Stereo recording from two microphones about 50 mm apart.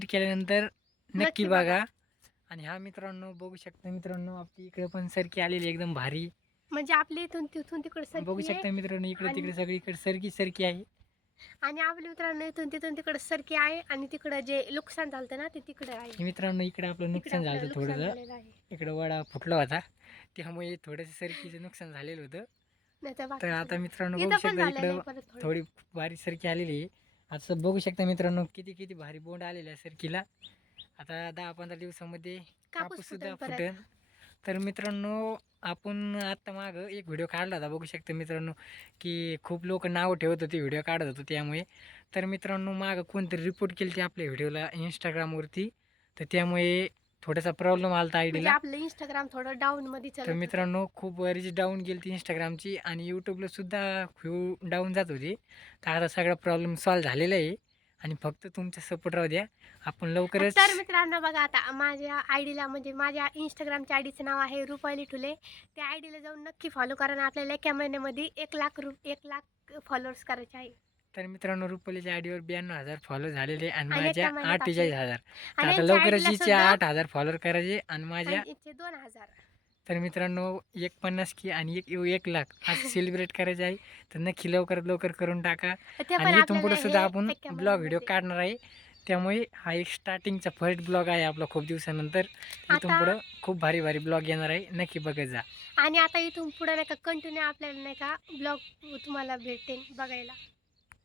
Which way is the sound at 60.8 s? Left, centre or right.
Right.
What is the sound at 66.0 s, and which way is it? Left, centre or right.
A woman's voice, right.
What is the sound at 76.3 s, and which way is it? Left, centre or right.
Speech, centre.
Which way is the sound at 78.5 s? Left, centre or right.
Right.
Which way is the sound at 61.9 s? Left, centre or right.
Right.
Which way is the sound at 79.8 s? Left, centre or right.
Centre.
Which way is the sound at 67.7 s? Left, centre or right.
Right.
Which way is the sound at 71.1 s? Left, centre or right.
Centre.